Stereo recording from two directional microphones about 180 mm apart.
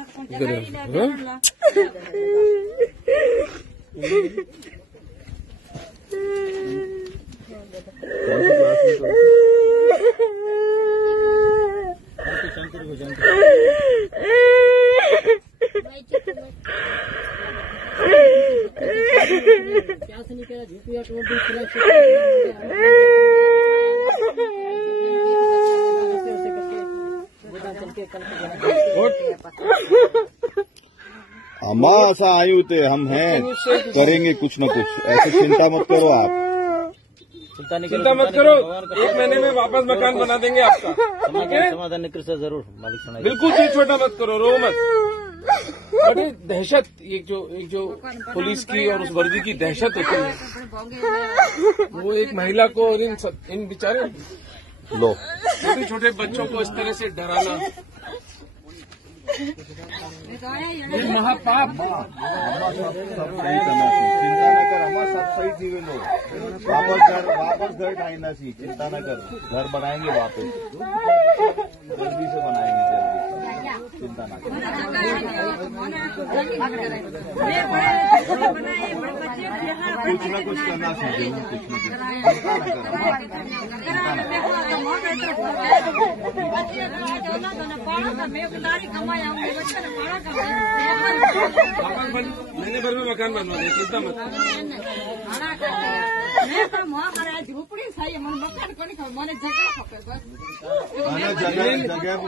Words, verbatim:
अम्मा ऐसा आयु थे हम हैं, करेंगे कुछ न कुछ, ऐसे चिंता मत करो आप, चिंता नहीं चिंता मत करो, एक महीने में वापस मकान बना देंगे आपका, समाधान निकल से जरूर मालिक सुनाएगा। बिल्कुल भी छोटा मत करो, रो मत। बड़ी दहशत, एक जो एक जो पुलिस की और उस वर्दी की दहशत होती है, वो एक महिला को और इन इन बेचारे लो छोटे छोटे बच्चों को इस तरह से डराना, ये महापाप। सब सही थी वे लोग, वापस घर वापस घर ढाईना सी, चिंता न कर, घर बनाएंगे वापस, जल्दी से बनाएंगे, जल्दी, चिंता न कर। कुछ न कुछ करना सीखे, कुछ न कुछ महीने भर में मकान बनवा दे, चिंता मत। झोपड़ी जगह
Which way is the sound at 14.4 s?
10° right (ahead or behind).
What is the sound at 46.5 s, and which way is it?
A man's voice, 40° left (ahead or behind).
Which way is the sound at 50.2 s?
15° left (ahead or behind).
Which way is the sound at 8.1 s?
20° right (ahead or behind).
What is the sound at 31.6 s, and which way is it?
Speech, 40° left (ahead or behind).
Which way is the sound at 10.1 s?
20° right (ahead or behind).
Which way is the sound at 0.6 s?
30° left (ahead or behind).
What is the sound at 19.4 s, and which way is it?
Snicker, 15° right (ahead or behind).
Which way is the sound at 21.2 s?
10° right (ahead or behind).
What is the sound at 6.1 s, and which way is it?
Music, centre (ahead or behind).